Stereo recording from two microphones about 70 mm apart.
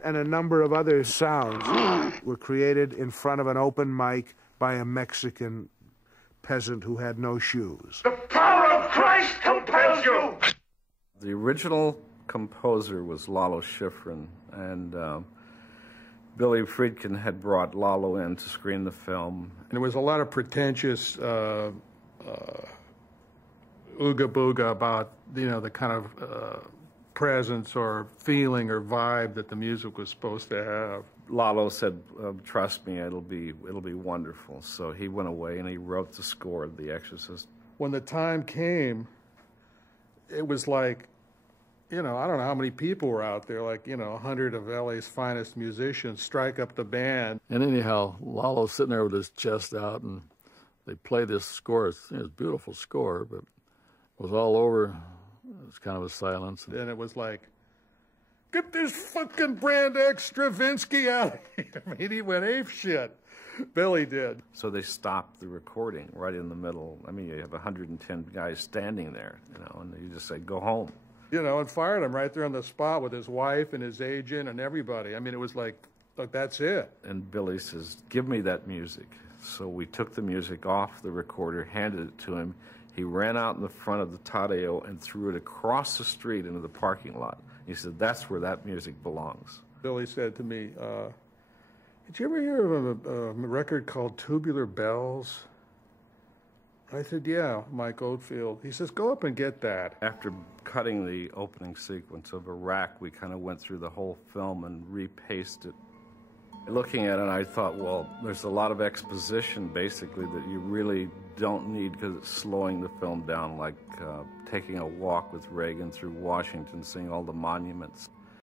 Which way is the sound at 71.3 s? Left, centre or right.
Left.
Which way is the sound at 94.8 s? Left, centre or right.
Left.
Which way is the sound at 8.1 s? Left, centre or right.
Centre.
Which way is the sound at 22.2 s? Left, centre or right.
Left.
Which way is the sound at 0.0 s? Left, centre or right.
Left.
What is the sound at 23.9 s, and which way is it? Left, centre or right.
Speech, left.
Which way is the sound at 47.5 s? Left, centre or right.
Left.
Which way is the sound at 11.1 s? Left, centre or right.
Left.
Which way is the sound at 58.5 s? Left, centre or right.
Left.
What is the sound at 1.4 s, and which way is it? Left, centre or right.
Speech, left.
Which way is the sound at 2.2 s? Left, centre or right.
Left.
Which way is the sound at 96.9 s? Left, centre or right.
Left.